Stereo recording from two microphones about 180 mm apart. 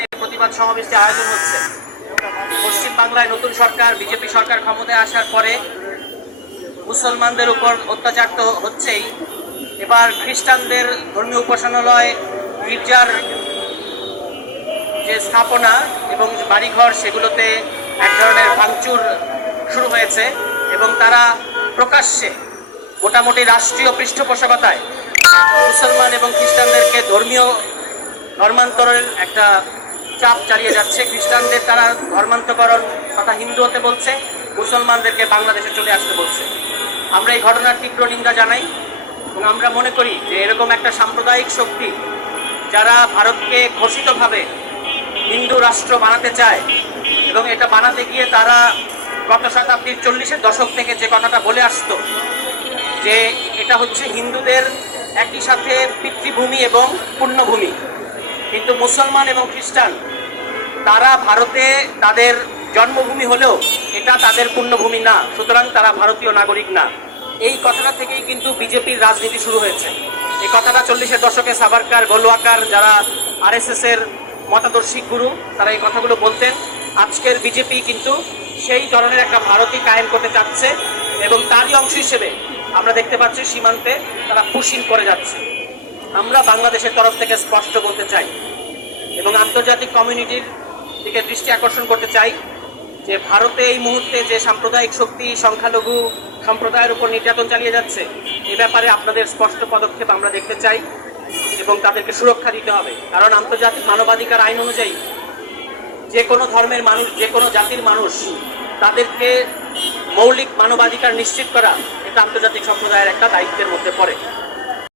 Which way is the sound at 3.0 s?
60° right (ahead or behind).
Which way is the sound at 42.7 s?
60° right (ahead or behind).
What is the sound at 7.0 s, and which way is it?
A man's voice, 70° right (ahead or behind).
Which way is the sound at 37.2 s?
60° right (ahead or behind).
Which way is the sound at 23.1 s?
65° right (ahead or behind).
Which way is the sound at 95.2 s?
60° right (ahead or behind).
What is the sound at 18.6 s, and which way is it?
A man's voice, 65° right (ahead or behind).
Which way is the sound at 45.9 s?
60° right (ahead or behind).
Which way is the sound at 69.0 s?
60° right (ahead or behind).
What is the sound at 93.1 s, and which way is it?
Speech, 60° right (ahead or behind).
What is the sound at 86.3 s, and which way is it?
Speech, 60° right (ahead or behind).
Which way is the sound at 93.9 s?
45° right (ahead or behind).